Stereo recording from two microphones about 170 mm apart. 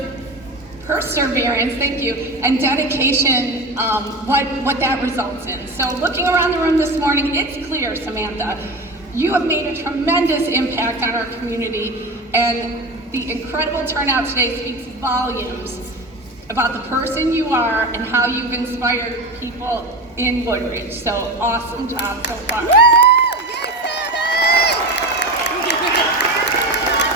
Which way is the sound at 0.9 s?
15° right (ahead or behind).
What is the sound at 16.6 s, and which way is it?
A woman's voice, 15° right (ahead or behind).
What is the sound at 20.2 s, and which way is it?
A woman's voice, 15° right (ahead or behind).